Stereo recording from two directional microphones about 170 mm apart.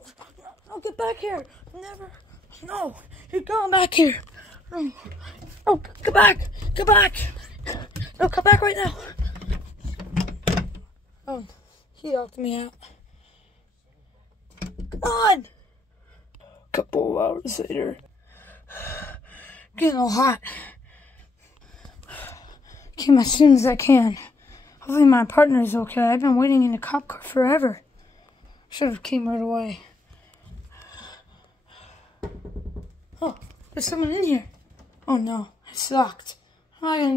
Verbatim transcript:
No, get back here. Never. No, you're going back here. No, no, come back. Come back. No, come back right now. Oh, he helped me out. Come on. A couple of hours later. Getting a little hot. Came as soon as I can. Hopefully my partner's okay. I've been waiting in the cop car forever. Should have came right away. Oh, there's someone in here. Oh no, it's locked. How am I gonna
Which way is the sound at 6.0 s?
10° left (ahead or behind).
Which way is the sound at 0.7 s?
15° left (ahead or behind).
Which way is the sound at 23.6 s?
15° left (ahead or behind).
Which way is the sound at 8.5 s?
20° left (ahead or behind).